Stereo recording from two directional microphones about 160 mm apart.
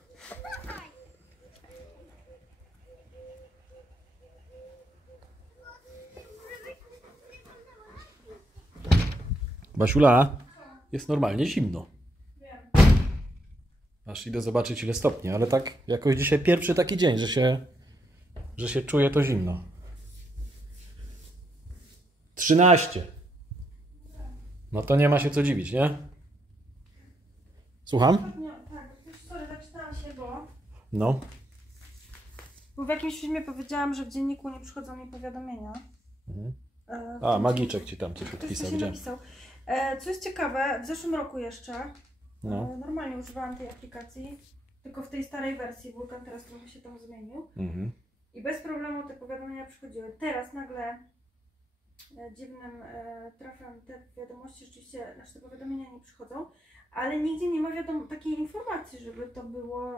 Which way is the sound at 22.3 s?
55° right (ahead or behind).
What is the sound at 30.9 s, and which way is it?
Speech, 5° right (ahead or behind).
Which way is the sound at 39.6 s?
Centre (ahead or behind).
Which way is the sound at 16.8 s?
25° right (ahead or behind).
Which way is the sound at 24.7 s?
15° right (ahead or behind).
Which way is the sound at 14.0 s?
Centre (ahead or behind).